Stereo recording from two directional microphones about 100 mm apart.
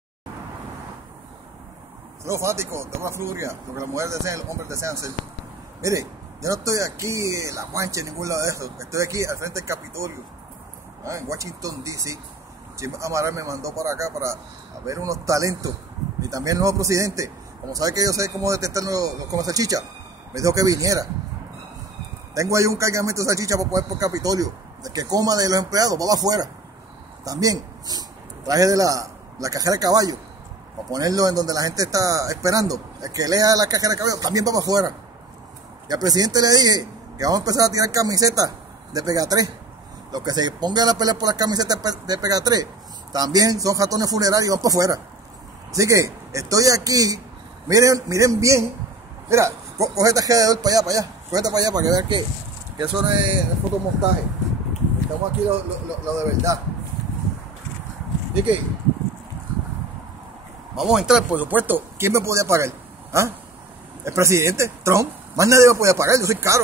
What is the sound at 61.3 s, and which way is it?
A man's voice, 15° right (ahead or behind).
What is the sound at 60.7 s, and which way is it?
Speech, 5° right (ahead or behind).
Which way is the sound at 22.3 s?
30° right (ahead or behind).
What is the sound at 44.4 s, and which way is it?
Speech, 35° right (ahead or behind).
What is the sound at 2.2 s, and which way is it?
Speech, 25° right (ahead or behind).